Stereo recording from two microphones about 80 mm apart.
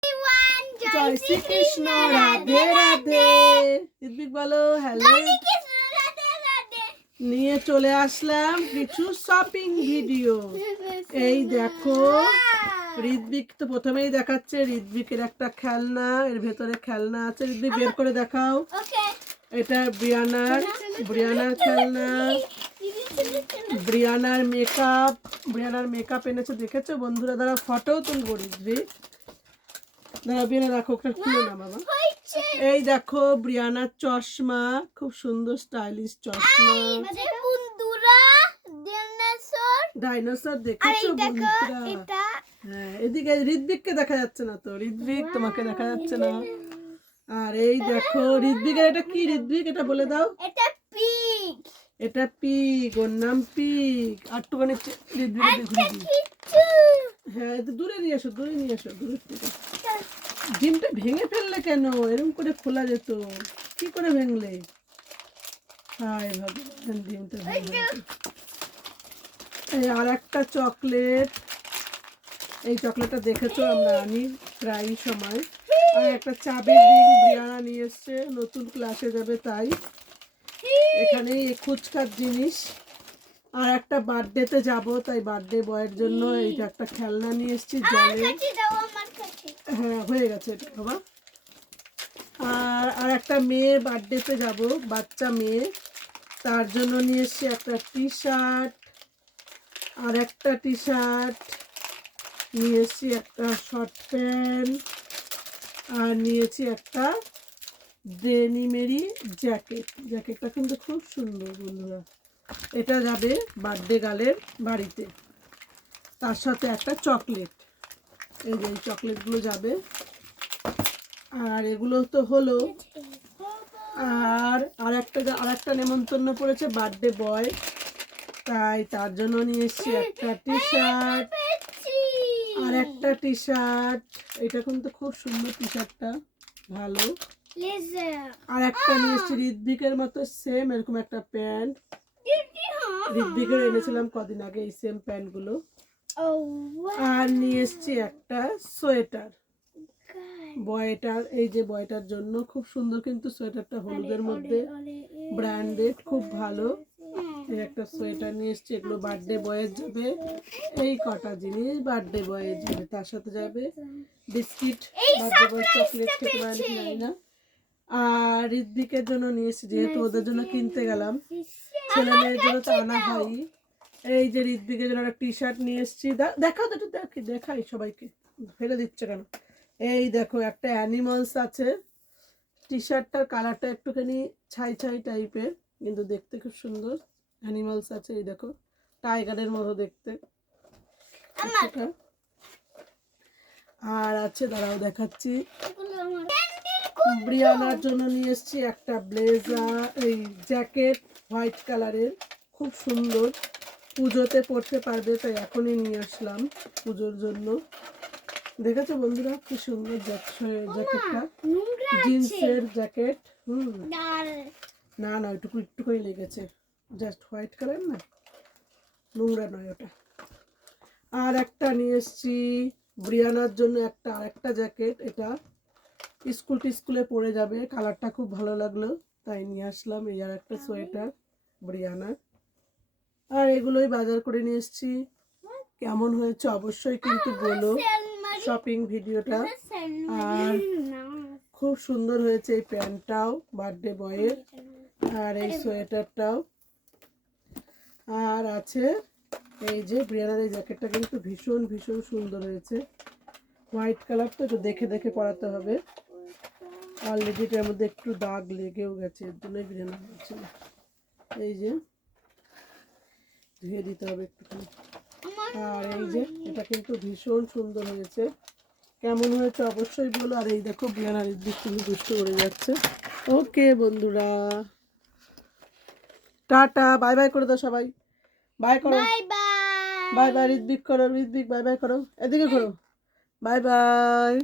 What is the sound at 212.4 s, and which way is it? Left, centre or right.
Speech, left.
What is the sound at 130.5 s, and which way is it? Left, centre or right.
A child's voice, right.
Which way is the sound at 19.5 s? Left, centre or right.
Left.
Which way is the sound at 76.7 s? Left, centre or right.
Right.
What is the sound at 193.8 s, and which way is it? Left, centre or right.
Speech, left.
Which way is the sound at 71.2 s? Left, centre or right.
Right.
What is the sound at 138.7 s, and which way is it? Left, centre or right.
Speech, right.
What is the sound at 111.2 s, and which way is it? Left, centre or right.
Speech, centre.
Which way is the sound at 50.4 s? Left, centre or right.
Right.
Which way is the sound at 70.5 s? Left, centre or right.
Left.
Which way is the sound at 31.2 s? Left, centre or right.
Right.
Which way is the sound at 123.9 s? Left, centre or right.
Left.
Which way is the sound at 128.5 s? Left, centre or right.
Left.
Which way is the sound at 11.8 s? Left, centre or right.
Right.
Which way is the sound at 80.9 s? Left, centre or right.
Left.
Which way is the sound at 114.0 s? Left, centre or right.
Left.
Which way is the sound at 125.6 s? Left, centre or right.
Left.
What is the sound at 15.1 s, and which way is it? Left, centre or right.
Speech, left.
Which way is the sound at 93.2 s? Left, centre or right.
Left.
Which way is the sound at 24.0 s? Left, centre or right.
Centre.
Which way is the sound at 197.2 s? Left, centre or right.
Left.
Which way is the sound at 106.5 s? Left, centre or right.
Left.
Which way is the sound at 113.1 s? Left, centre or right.
Left.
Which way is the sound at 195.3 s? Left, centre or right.
Left.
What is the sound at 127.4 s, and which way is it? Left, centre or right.
Crumpling, right.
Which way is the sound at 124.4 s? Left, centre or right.
Left.